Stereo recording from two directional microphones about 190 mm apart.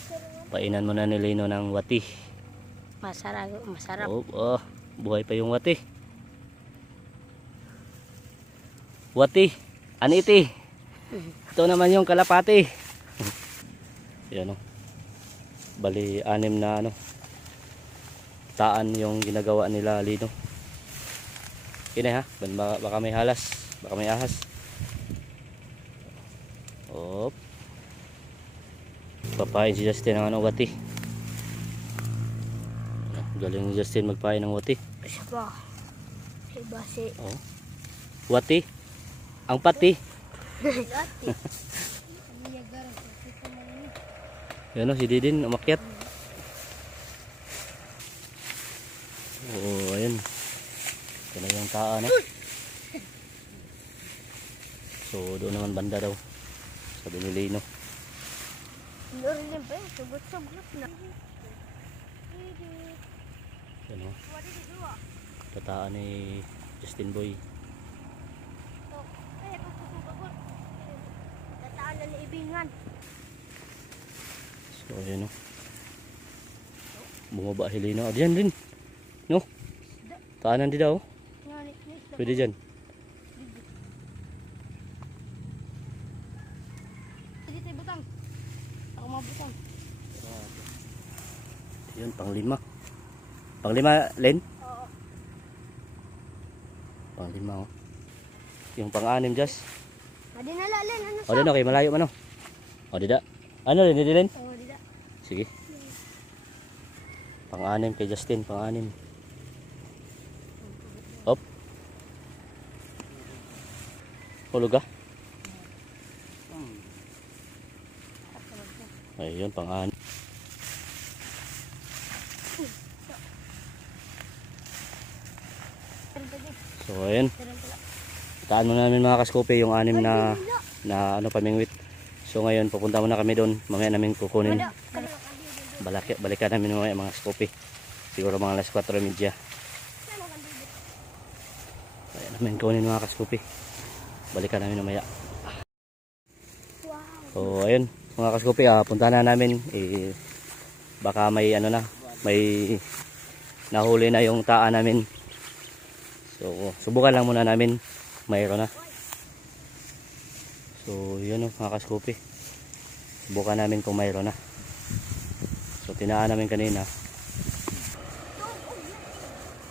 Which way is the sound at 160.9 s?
10° left (ahead or behind).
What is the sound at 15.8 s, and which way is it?
Speech, 5° right (ahead or behind).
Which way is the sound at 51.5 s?
Centre (ahead or behind).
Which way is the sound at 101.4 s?
20° left (ahead or behind).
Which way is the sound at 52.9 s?
60° left (ahead or behind).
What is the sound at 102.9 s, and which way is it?
Speech, 25° left (ahead or behind).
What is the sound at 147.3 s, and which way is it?
Speech, 5° left (ahead or behind).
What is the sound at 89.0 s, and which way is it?
Speech, 35° left (ahead or behind).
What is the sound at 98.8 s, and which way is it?
Speech, 5° left (ahead or behind).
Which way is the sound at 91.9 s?
15° left (ahead or behind).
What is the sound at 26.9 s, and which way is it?
Speech, centre (ahead or behind).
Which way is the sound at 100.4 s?
15° right (ahead or behind).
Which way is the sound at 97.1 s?
15° left (ahead or behind).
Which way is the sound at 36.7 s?
Centre (ahead or behind).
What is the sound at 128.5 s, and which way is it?
Speech, 25° left (ahead or behind).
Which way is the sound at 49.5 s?
10° left (ahead or behind).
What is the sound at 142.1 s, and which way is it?
Speech, 5° left (ahead or behind).